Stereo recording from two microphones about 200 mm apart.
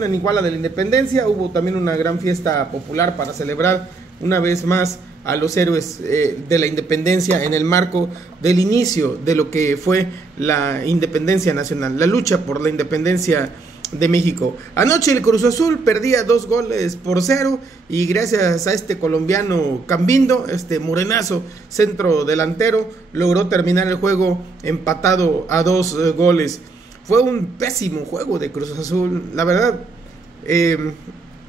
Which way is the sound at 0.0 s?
15° left (ahead or behind).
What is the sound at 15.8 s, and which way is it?
A man's voice, 15° left (ahead or behind).